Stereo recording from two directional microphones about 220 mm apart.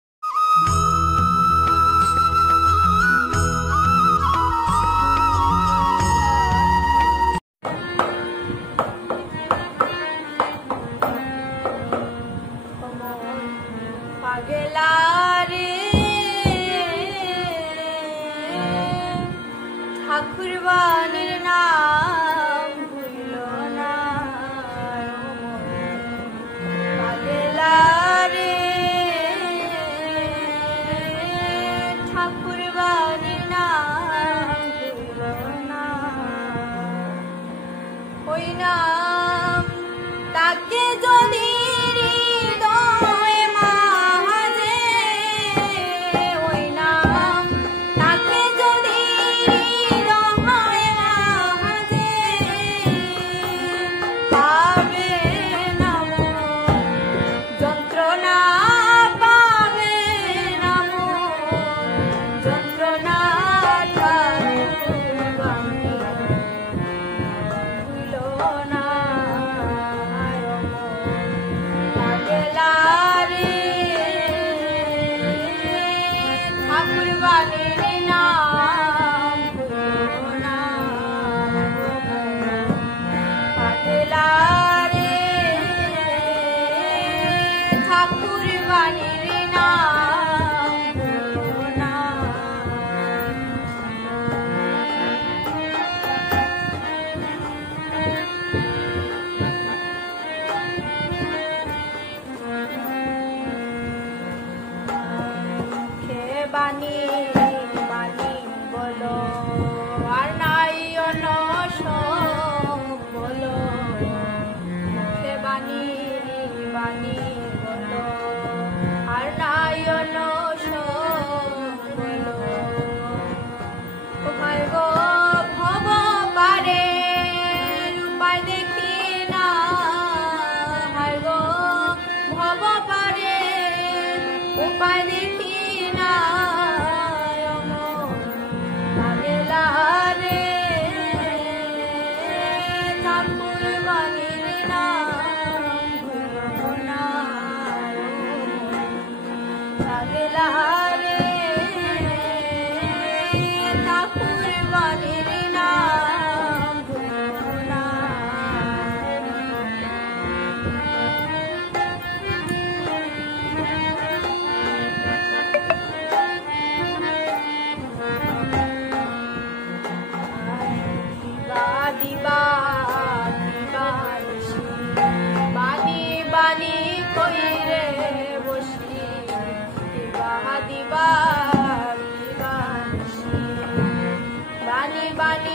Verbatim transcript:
ঠাকুরবানের নাম ভুল না পাগলা রে ঠাকুরবানের নাম ভুল না ওই নাম তাকে যদি বাণী বাণী বলো আর নাই অনশন বলো মুখে বাণী বাণী বলো আর নাই অনশন বলো তোমায় গো ভব পারে উপায় দেখি না হায় গো ভব পারে উপায় দেখি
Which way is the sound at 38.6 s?
Centre (ahead or behind).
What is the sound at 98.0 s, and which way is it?
Music, 45° left (ahead or behind).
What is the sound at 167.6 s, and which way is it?
Music, 50° left (ahead or behind).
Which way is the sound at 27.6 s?
Centre (ahead or behind).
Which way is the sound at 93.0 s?
50° left (ahead or behind).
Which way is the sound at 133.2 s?
Centre (ahead or behind).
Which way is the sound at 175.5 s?
Centre (ahead or behind).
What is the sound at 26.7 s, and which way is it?
Music, 50° left (ahead or behind).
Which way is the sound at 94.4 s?
45° left (ahead or behind).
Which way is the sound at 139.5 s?
Centre (ahead or behind).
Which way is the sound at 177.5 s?
Centre (ahead or behind).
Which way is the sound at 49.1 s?
Centre (ahead or behind).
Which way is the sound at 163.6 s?
50° left (ahead or behind).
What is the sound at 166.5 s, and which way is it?
Accordion, 50° left (ahead or behind).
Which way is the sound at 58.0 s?
Centre (ahead or behind).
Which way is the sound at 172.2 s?
Centre (ahead or behind).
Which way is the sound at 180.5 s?
Centre (ahead or behind).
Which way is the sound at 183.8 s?
45° left (ahead or behind).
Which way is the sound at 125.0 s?
Centre (ahead or behind).